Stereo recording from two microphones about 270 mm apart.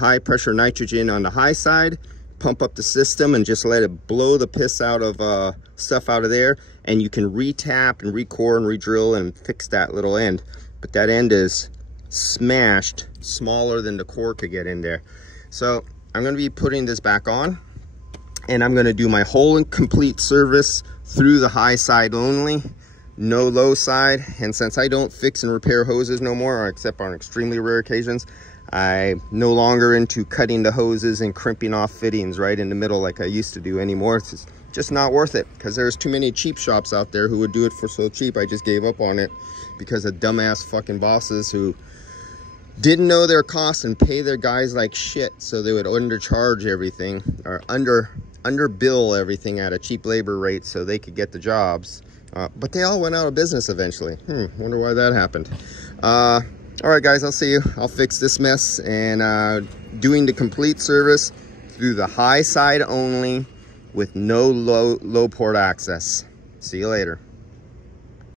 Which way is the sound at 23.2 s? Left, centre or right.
Centre.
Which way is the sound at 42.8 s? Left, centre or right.
Centre.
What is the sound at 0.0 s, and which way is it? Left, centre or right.
Speech, centre.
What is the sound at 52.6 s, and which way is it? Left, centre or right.
A man's voice, centre.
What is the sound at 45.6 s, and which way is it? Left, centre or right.
Speech, centre.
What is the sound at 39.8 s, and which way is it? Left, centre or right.
Speech, centre.